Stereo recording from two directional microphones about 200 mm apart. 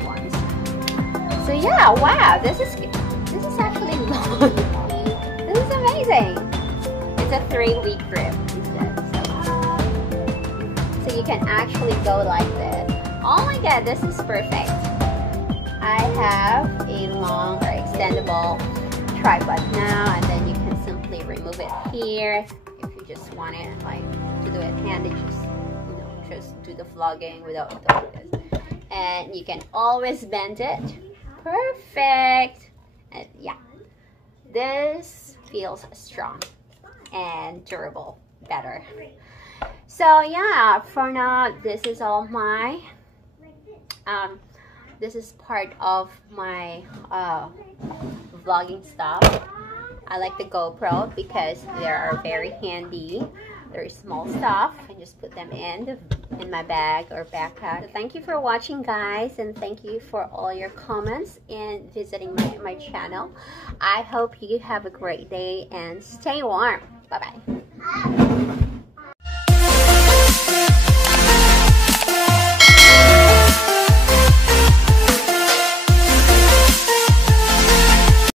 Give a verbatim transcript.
ones. So yeah, wow, this is this is actually long. This is amazing. It's a three-week grip instead. So, so you can actually go like this. Oh my god, this is perfect. I have a long or extendable tripod now, and then you can simply remove it here if you just want it like to do it handed, just you know, just do the vlogging without doing this. And you can always bend it. Perfect. And yeah, this feels strong and durable better. So yeah, for now, this is all my um this is part of my uh vlogging stuff. I like the GoPro because they are very handy, very small stuff. I just put them in the, in my bag or backpack. So thank you for watching, guys, and thank you for all your comments and visiting my, my channel. I hope you have a great day and stay warm. Bye bye.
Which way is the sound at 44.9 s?
15° right (ahead or behind).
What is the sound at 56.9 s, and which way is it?
Speech, 10° right (ahead or behind).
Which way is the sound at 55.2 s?
5° left (ahead or behind).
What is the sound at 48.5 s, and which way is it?
A woman's voice, 20° right (ahead or behind).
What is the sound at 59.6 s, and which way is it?
Speech, 10° right (ahead or behind).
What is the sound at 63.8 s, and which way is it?
A woman's voice, 5° left (ahead or behind).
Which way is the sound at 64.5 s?
10° right (ahead or behind).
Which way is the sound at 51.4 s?
5° left (ahead or behind).